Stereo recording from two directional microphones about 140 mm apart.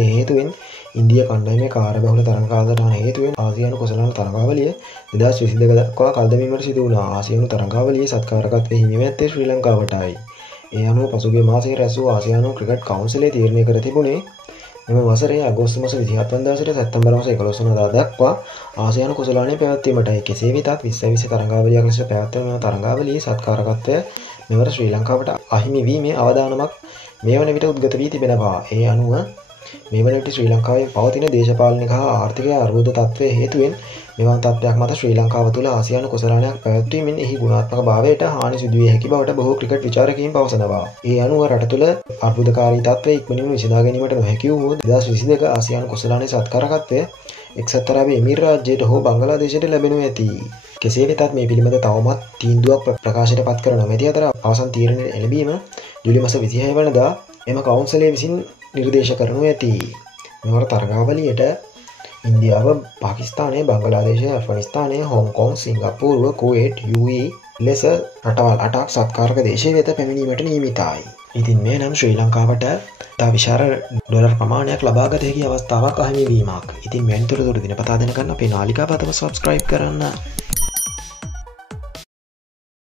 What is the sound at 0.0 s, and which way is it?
Speech, 45° left (ahead or behind).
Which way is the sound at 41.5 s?
40° left (ahead or behind).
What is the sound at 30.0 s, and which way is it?
Speech, 40° left (ahead or behind).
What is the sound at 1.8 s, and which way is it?
Speech, 40° left (ahead or behind).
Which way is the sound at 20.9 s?
40° left (ahead or behind).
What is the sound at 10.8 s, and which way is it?
Speech, 40° left (ahead or behind).